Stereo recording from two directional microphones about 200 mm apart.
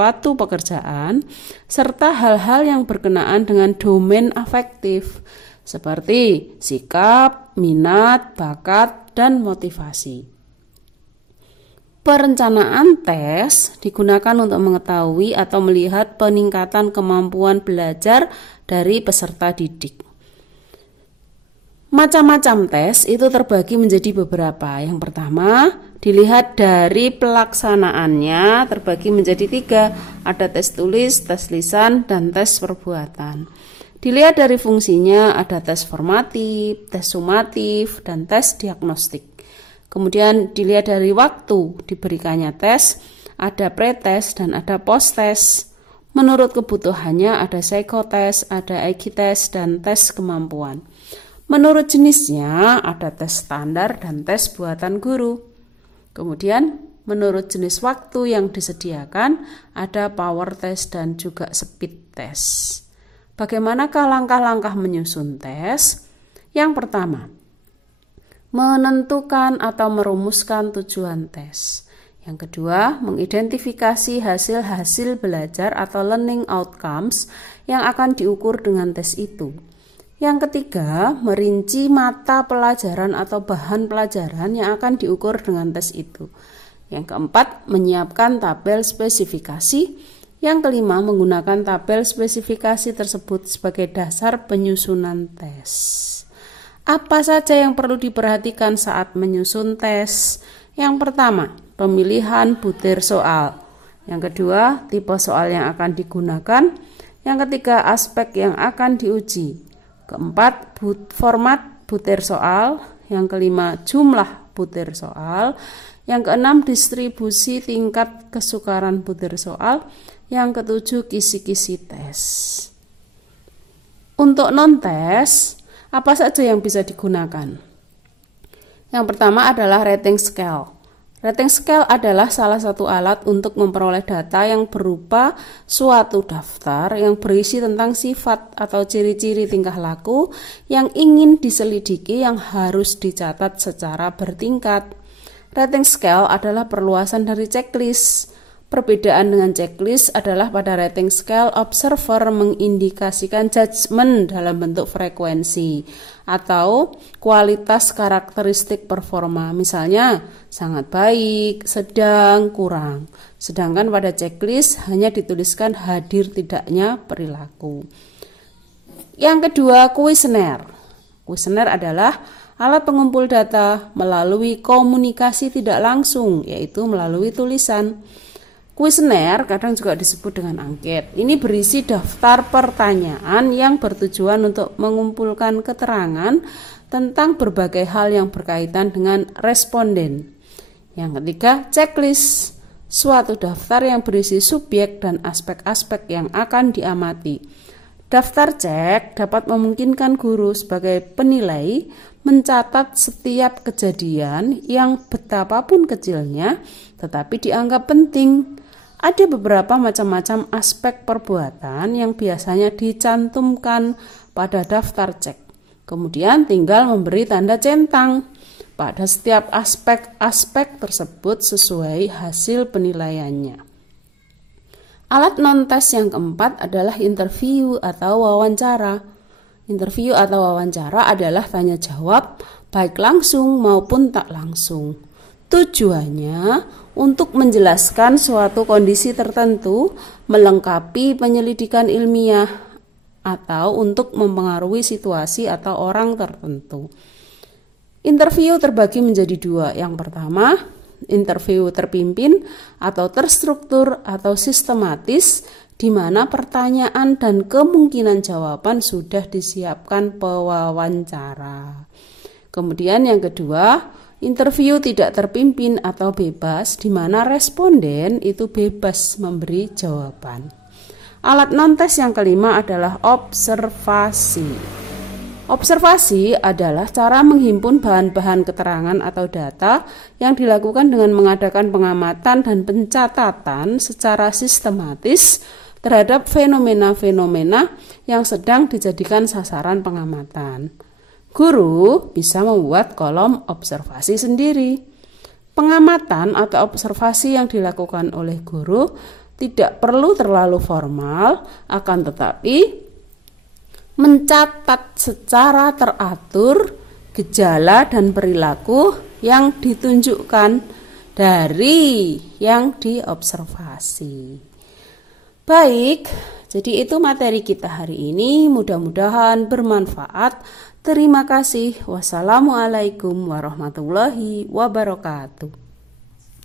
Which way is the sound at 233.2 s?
30° right (ahead or behind).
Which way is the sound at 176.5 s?
15° right (ahead or behind).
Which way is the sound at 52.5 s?
40° right (ahead or behind).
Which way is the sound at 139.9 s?
25° right (ahead or behind).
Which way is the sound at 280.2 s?
15° right (ahead or behind).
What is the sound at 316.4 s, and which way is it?
A woman's voice, 40° right (ahead or behind).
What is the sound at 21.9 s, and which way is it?
A woman's voice, 25° right (ahead or behind).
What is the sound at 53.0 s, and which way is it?
A woman's voice, 15° right (ahead or behind).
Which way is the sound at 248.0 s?
20° right (ahead or behind).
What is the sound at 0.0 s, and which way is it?
A woman's voice, 25° right (ahead or behind).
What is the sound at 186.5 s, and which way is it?
A woman's voice, 20° right (ahead or behind).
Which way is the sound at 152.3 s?
40° right (ahead or behind).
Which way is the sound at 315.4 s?
15° right (ahead or behind).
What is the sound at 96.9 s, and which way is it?
A woman's voice, 20° right (ahead or behind).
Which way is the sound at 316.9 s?
25° right (ahead or behind).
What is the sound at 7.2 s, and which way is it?
A woman's voice, 45° right (ahead or behind).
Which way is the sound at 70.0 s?
10° right (ahead or behind).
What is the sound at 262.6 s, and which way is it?
A woman's voice, 20° right (ahead or behind).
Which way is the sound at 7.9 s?
20° right (ahead or behind).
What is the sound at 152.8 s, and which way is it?
A woman's voice, 20° right (ahead or behind).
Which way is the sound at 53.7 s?
10° left (ahead or behind).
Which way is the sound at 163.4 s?
20° right (ahead or behind).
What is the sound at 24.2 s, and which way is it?
A woman's voice, 25° right (ahead or behind).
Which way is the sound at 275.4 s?
20° right (ahead or behind).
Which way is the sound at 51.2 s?
30° right (ahead or behind).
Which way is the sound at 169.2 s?
20° right (ahead or behind).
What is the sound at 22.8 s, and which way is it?
A woman's voice, 50° right (ahead or behind).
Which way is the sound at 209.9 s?
15° right (ahead or behind).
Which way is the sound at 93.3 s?
20° right (ahead or behind).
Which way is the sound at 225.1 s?
15° right (ahead or behind).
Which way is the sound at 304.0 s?
25° right (ahead or behind).